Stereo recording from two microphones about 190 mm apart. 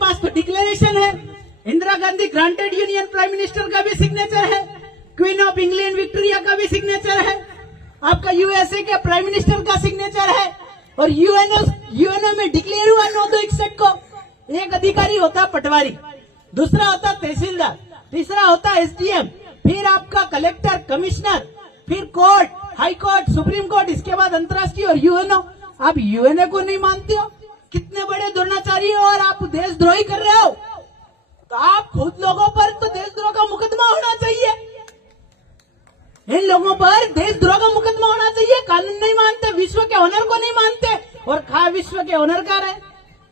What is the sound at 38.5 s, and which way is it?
A woman's voice, 30° right (ahead or behind).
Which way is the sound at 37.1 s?
10° right (ahead or behind).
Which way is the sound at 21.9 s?
30° right (ahead or behind).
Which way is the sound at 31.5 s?
30° right (ahead or behind).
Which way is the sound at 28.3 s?
30° right (ahead or behind).